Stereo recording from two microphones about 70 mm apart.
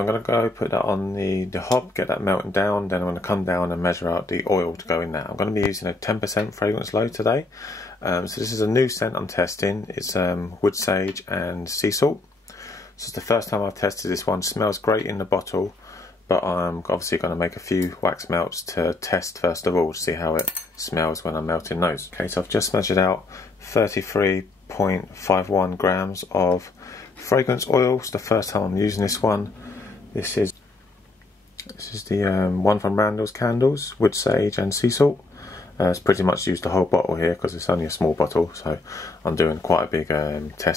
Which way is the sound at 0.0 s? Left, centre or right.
Left.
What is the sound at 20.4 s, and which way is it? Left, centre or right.
Cutlery, left.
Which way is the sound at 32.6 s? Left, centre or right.
Left.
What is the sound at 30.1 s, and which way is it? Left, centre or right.
Speech, left.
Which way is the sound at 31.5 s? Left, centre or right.
Left.